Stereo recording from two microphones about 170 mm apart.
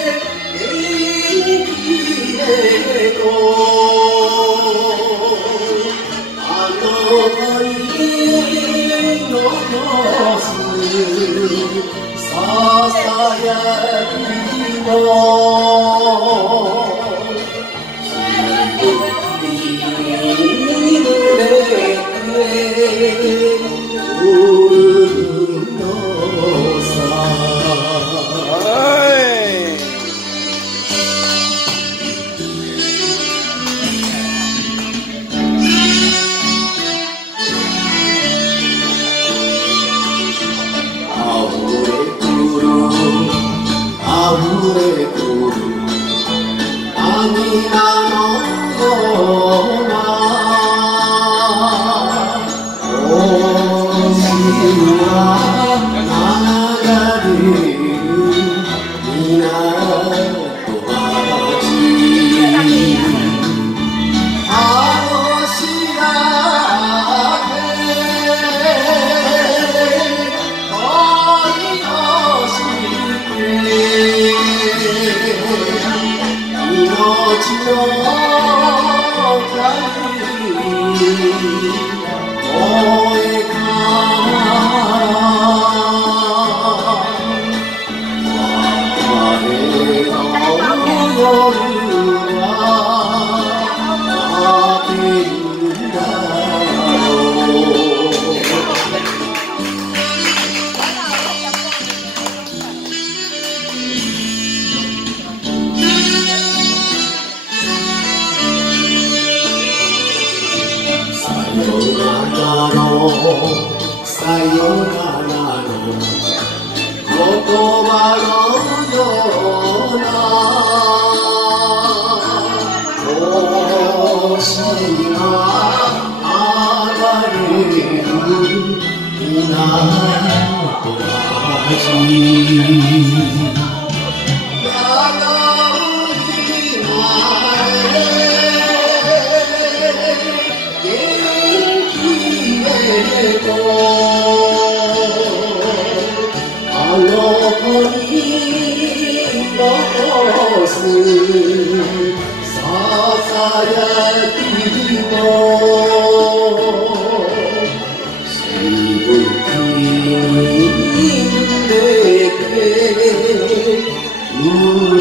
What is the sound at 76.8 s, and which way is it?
Music, centre (ahead or behind).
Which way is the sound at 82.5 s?
Centre (ahead or behind).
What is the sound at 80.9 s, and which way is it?
Music, centre (ahead or behind).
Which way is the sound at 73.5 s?
Centre (ahead or behind).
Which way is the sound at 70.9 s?
Centre (ahead or behind).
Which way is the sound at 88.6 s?
Centre (ahead or behind).